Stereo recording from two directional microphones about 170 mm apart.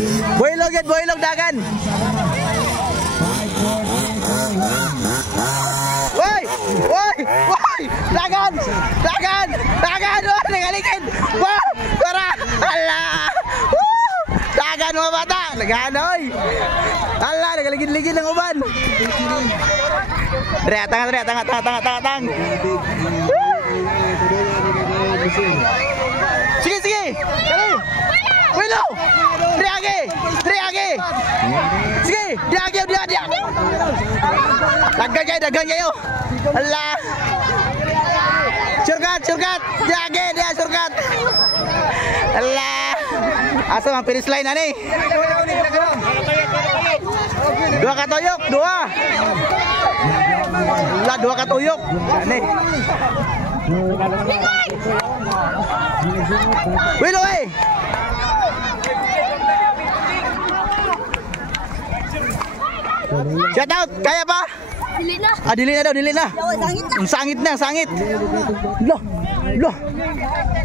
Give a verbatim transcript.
Builog yan, builog dagan. Woy! Woy! Woy! Dagan! Dagan! Dagan! Oh, nagalikin! Wow! Para! Hala! Woo! Dagan mga bata! Naganoy! Hala! Nagaligid-ligid ng uban! Dre, tanga, dre, tanga, tanga, tanga, tanga, tang! Sige, sige! Kali! Wilo! Dre, agi! Dre, agi! Sige! Dia, agi! Dia, dia! Dagan kayo, dagan kayo! Hala! Surgat, surgat! Dia, agi! Dia, surgat! Hala! Asa mga finish line na ni? Dua katoyok, dua! Lah dua katuyok. Nih. Wilo eh. Shout out, kaya pa? Dili na. Ah, dili na daw, dili na. Ang sangit na, sangit. Loh. Loh.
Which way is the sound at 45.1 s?
80° left.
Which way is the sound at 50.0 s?
75° left (ahead or behind).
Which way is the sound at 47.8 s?
5° left (ahead or behind).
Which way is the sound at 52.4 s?
30° right (ahead or behind).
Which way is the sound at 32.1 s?
5° left (ahead or behind).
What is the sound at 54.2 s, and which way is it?
Speech, 25° left (ahead or behind).